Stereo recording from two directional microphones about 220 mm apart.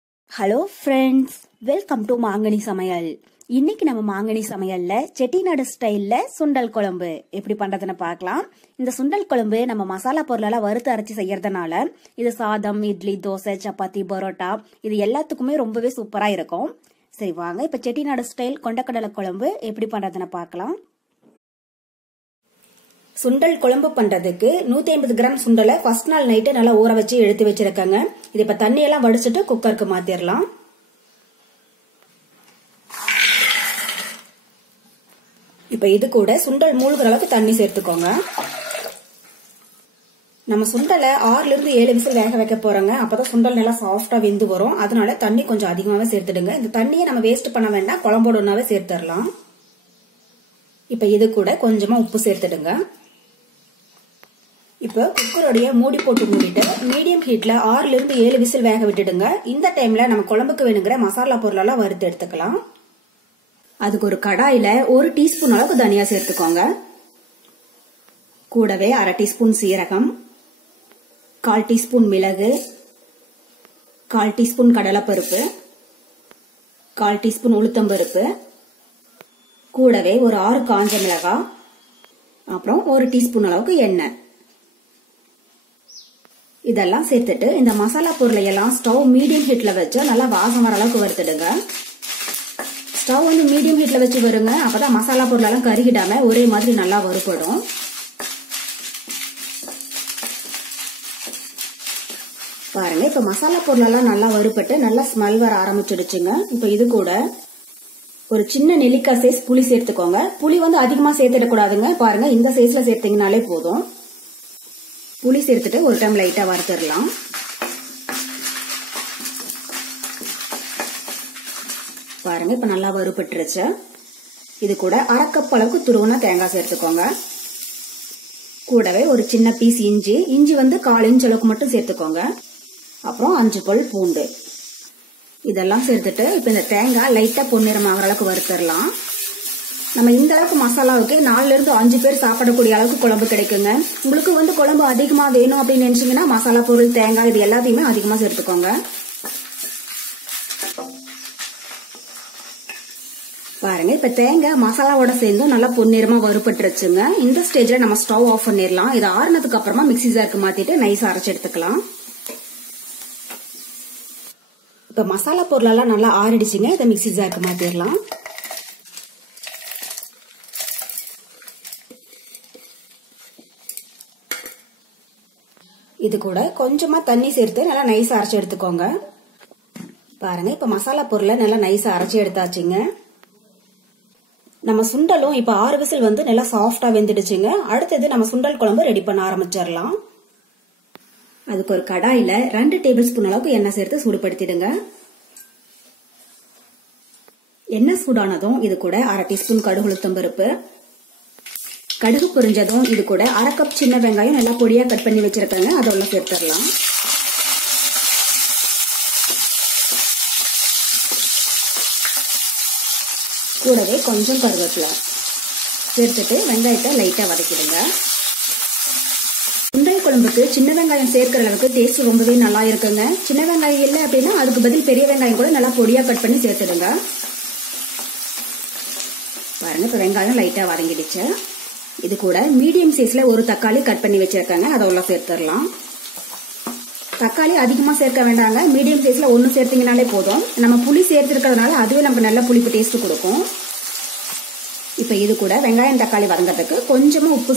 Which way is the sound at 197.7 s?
35° right (ahead or behind).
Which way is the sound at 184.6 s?
25° right (ahead or behind).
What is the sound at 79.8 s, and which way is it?
A woman's voice, 30° right (ahead or behind).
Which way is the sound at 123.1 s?
30° right (ahead or behind).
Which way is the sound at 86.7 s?
35° right (ahead or behind).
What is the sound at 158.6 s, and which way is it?
Speech, 40° right (ahead or behind).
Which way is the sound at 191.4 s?
35° right (ahead or behind).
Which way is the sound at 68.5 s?
35° right (ahead or behind).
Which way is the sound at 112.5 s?
20° right (ahead or behind).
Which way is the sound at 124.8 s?
35° right (ahead or behind).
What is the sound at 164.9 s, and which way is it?
Speech, 35° right (ahead or behind).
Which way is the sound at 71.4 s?
35° right (ahead or behind).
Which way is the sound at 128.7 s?
35° right (ahead or behind).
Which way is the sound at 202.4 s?
40° right (ahead or behind).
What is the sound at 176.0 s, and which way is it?
Speech, 35° right (ahead or behind).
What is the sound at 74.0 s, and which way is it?
A woman's voice, 35° right (ahead or behind).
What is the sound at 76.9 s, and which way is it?
Speech, 30° right (ahead or behind).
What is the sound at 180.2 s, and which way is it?
A woman's voice, 35° right (ahead or behind).